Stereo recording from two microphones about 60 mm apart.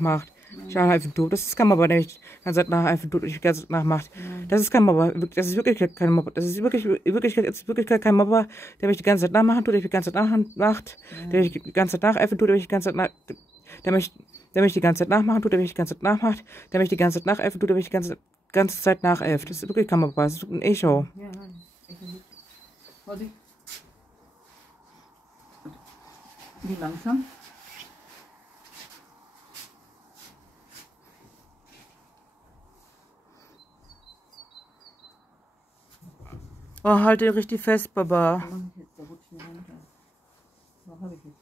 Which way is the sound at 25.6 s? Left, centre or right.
Centre.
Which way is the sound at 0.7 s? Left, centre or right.
Left.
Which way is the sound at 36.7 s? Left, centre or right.
Left.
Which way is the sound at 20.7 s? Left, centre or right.
Left.